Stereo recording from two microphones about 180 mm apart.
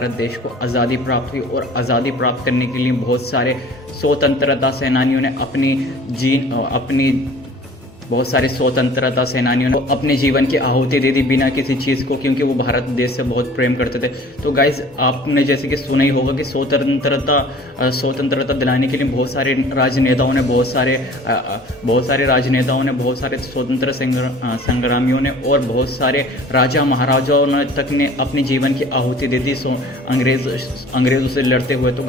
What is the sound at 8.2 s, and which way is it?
Speech, 60° left (ahead or behind).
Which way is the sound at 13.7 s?
75° left (ahead or behind).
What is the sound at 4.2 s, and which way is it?
Speech, 60° left (ahead or behind).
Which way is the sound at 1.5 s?
60° left (ahead or behind).